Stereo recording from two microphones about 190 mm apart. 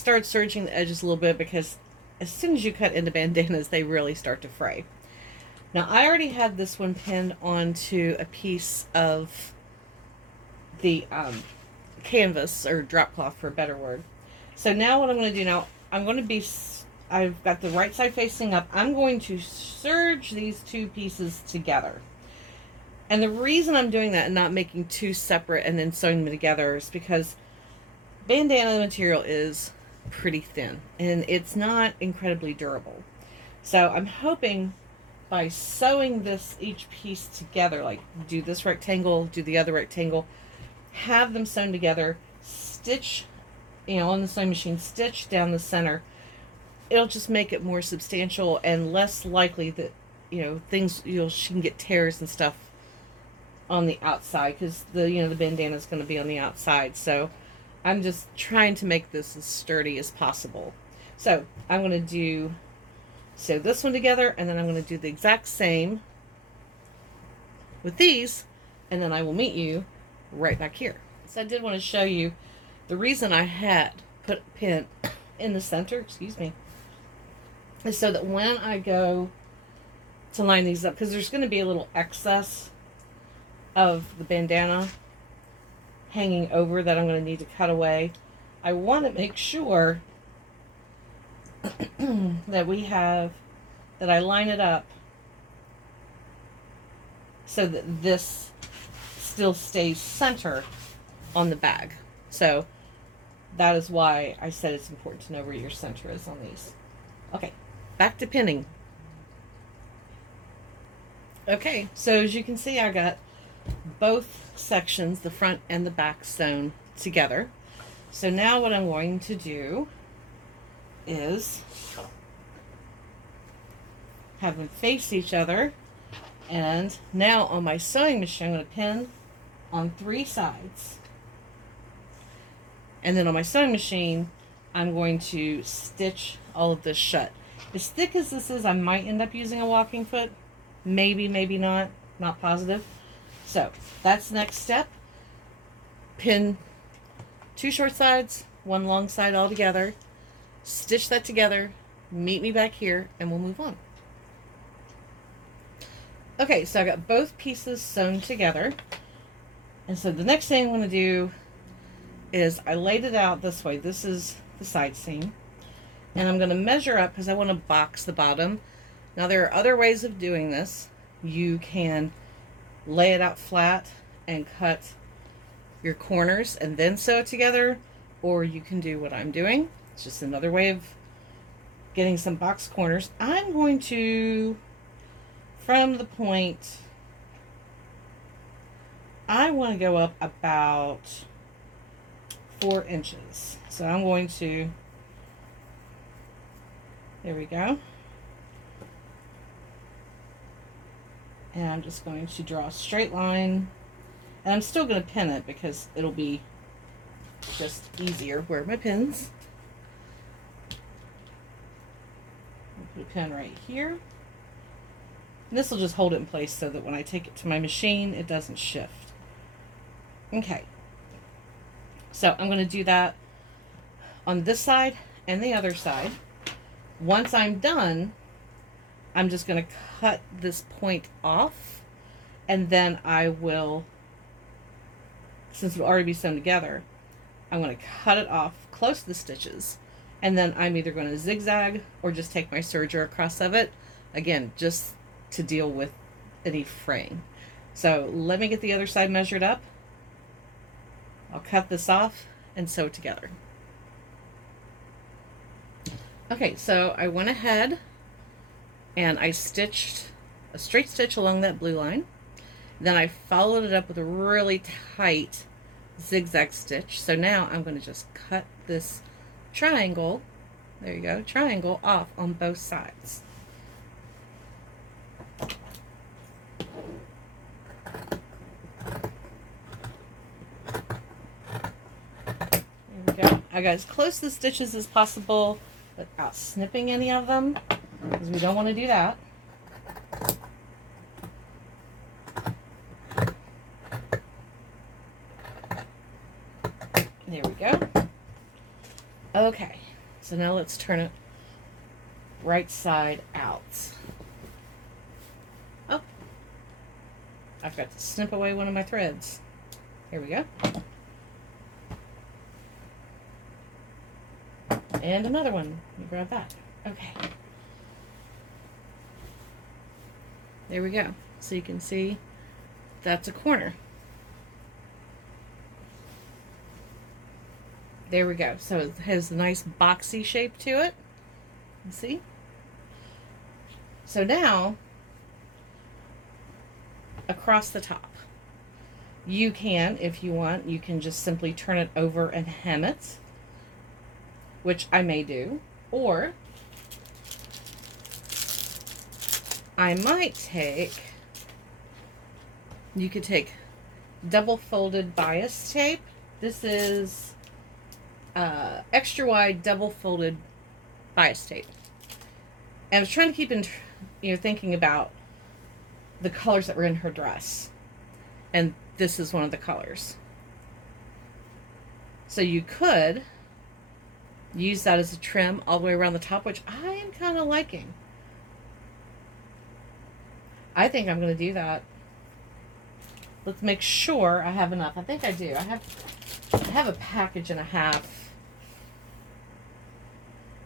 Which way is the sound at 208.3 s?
50° right (ahead or behind).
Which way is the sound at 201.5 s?
40° right (ahead or behind).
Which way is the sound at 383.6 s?
45° right (ahead or behind).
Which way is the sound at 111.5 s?
45° right (ahead or behind).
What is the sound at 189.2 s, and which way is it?
Speech, 45° right (ahead or behind).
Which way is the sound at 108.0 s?
50° right (ahead or behind).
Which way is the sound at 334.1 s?
50° right (ahead or behind).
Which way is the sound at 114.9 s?
45° right (ahead or behind).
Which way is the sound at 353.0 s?
50° right (ahead or behind).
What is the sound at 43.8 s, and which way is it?
A woman's voice, 30° right (ahead or behind).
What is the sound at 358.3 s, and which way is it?
Speech, 50° right (ahead or behind).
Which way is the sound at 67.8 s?
50° right (ahead or behind).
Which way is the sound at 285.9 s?
45° right (ahead or behind).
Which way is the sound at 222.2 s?
40° right (ahead or behind).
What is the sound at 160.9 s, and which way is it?
Speech, 45° right (ahead or behind).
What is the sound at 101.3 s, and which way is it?
Speech, 45° right (ahead or behind).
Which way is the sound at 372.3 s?
50° right (ahead or behind).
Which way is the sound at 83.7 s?
40° right (ahead or behind).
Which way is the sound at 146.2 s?
45° right (ahead or behind).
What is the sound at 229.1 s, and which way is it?
Speech, 45° right (ahead or behind).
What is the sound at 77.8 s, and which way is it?
Speech, 45° right (ahead or behind).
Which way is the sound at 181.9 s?
45° right (ahead or behind).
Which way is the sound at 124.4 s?
45° right (ahead or behind).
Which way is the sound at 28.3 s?
30° right (ahead or behind).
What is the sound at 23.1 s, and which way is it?
Speech, 40° right (ahead or behind).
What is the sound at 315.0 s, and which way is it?
Speech, 50° right (ahead or behind).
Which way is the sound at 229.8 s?
45° right (ahead or behind).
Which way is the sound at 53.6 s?
40° right (ahead or behind).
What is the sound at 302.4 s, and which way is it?
Speech, 45° right (ahead or behind).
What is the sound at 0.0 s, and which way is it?
Speech, 45° right (ahead or behind).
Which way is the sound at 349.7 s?
50° right (ahead or behind).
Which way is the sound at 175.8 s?
50° right (ahead or behind).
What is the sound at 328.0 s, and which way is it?
Speech, 50° right (ahead or behind).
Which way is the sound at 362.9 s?
50° right (ahead or behind).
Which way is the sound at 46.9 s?
40° right (ahead or behind).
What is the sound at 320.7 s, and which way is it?
Speech, 55° right (ahead or behind).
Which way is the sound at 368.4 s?
50° right (ahead or behind).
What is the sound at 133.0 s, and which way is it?
A woman's voice, 45° right (ahead or behind).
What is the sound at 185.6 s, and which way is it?
Speech, 45° right (ahead or behind).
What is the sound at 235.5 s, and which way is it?
Speech, 45° right (ahead or behind).